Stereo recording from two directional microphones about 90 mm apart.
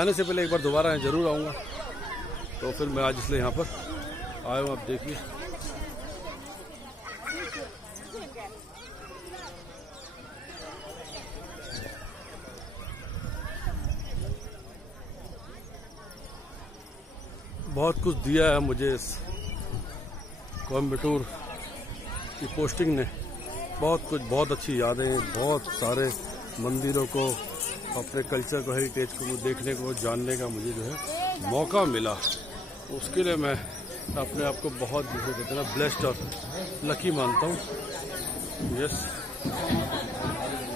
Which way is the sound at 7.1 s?
25° right (ahead or behind).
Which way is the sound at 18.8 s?
30° left (ahead or behind).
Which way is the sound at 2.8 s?
5° left (ahead or behind).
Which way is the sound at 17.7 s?
30° left (ahead or behind).